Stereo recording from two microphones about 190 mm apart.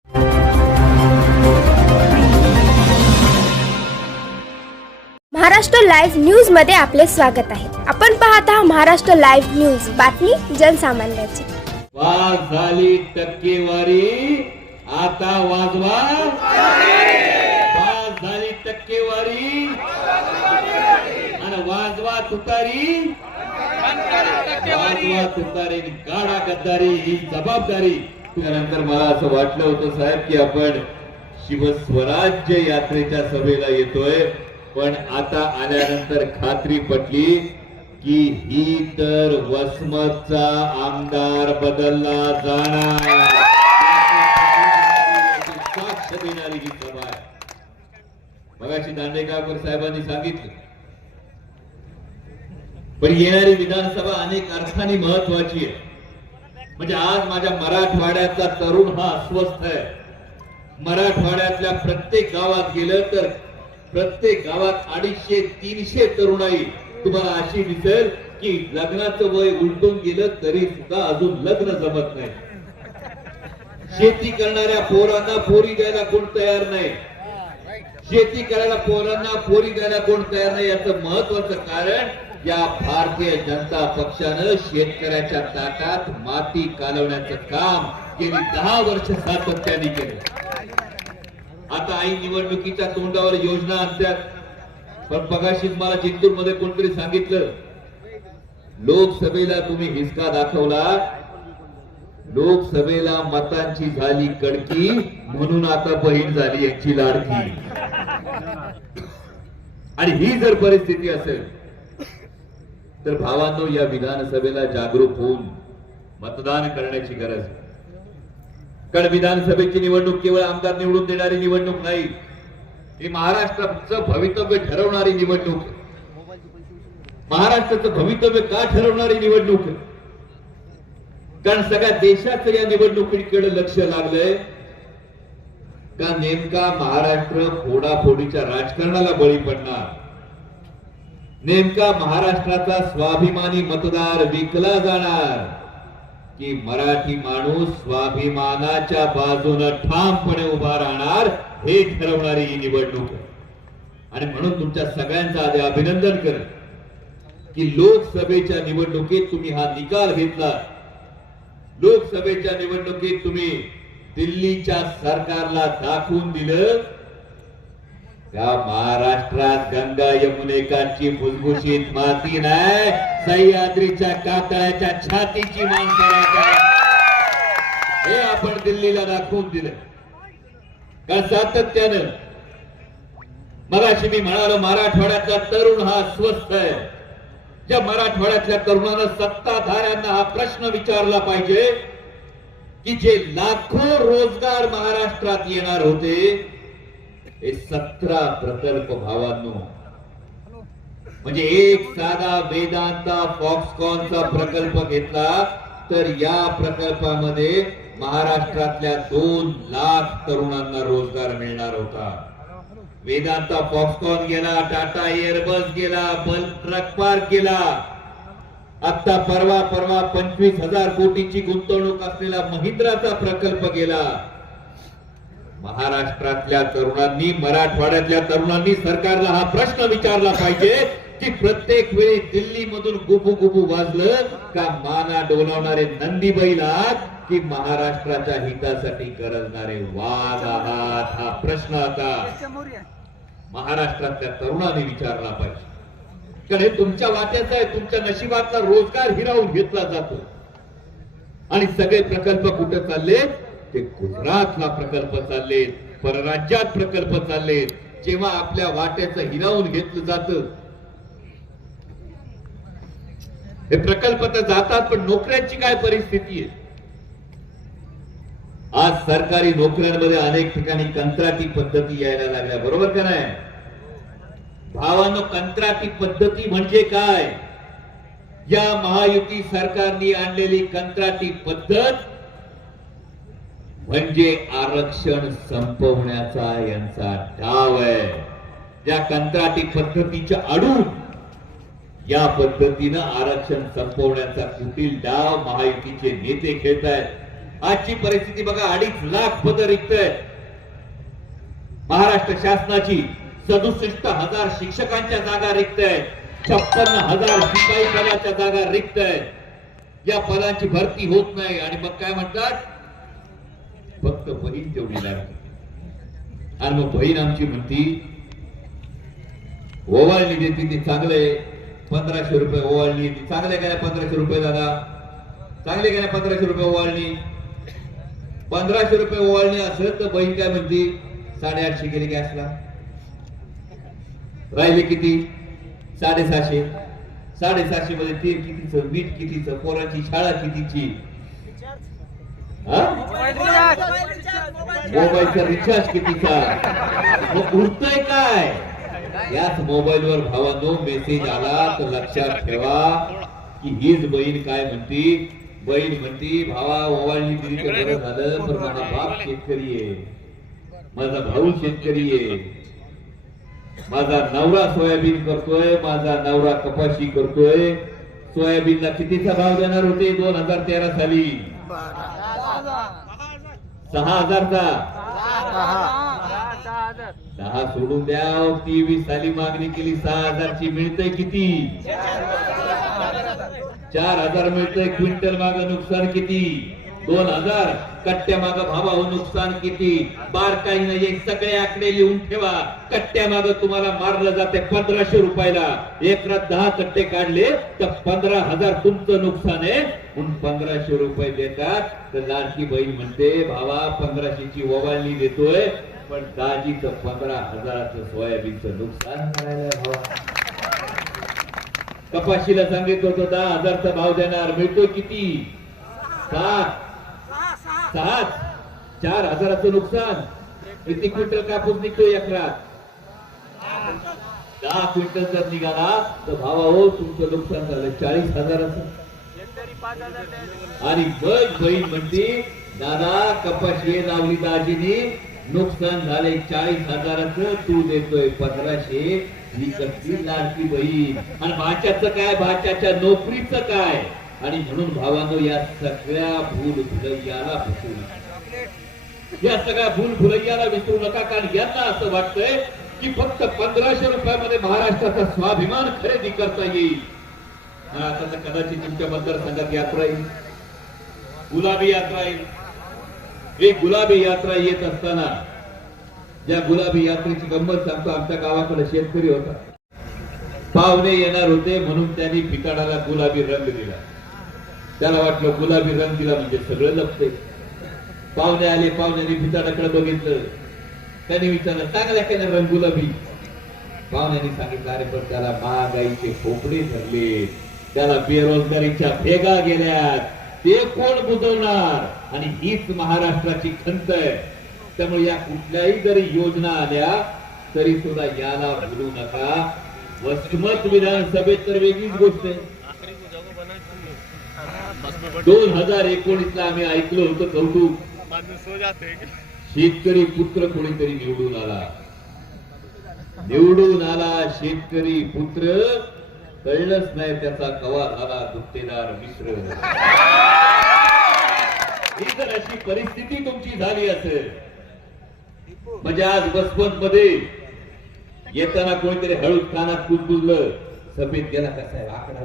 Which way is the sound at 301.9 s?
15° right (ahead or behind).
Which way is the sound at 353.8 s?
35° right (ahead or behind).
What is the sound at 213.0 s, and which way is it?
A man's voice, 35° right (ahead or behind).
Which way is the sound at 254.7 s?
15° right (ahead or behind).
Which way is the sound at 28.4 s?
35° right (ahead or behind).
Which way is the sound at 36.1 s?
15° right (ahead or behind).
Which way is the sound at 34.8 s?
15° right (ahead or behind).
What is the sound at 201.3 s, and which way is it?
A man's voice, 35° right (ahead or behind).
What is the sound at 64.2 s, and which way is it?
A man's voice, 35° right (ahead or behind).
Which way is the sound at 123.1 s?
10° right (ahead or behind).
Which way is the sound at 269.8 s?
35° right (ahead or behind).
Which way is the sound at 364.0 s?
35° right (ahead or behind).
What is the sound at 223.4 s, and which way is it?
A man's voice, 35° right (ahead or behind).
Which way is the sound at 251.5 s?
15° right (ahead or behind).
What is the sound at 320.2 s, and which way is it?
Speech, 35° right (ahead or behind).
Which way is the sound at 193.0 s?
35° right (ahead or behind).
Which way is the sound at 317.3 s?
65° right (ahead or behind).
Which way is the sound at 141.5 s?
40° right (ahead or behind).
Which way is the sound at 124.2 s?
35° right (ahead or behind).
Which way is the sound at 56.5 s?
35° right (ahead or behind).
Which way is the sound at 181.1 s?
35° right (ahead or behind).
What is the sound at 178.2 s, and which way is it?
A man's voice, 35° right (ahead or behind).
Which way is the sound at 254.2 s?
15° right (ahead or behind).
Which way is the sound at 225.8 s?
35° right (ahead or behind).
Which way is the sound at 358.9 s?
50° right (ahead or behind).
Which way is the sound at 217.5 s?
10° right (ahead or behind).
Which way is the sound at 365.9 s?
15° left (ahead or behind).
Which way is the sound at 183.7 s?
35° right (ahead or behind).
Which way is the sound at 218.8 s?
35° right (ahead or behind).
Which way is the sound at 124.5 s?
10° right (ahead or behind).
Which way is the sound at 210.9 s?
35° right (ahead or behind).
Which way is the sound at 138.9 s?
40° right (ahead or behind).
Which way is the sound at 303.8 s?
35° right (ahead or behind).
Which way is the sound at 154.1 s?
40° right (ahead or behind).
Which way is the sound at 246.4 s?
35° right (ahead or behind).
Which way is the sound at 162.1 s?
40° right (ahead or behind).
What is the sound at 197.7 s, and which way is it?
A man's voice, 35° right (ahead or behind).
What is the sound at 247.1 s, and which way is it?
A man's voice, 35° right (ahead or behind).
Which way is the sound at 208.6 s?
35° right (ahead or behind).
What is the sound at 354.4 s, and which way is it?
Mantra, 10° right (ahead or behind).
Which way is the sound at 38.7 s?
40° right (ahead or behind).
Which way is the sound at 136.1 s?
40° right (ahead or behind).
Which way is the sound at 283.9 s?
35° right (ahead or behind).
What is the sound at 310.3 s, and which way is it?
Speech, 65° right (ahead or behind).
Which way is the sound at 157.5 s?
40° right (ahead or behind).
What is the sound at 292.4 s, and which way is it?
Speech, 35° right (ahead or behind).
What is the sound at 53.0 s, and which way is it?
A man's voice, 35° right (ahead or behind).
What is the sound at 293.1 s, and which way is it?
A man's voice, 10° right (ahead or behind).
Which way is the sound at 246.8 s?
10° right (ahead or behind).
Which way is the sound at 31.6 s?
35° right (ahead or behind).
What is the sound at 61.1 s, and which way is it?
A man's voice, 35° right (ahead or behind).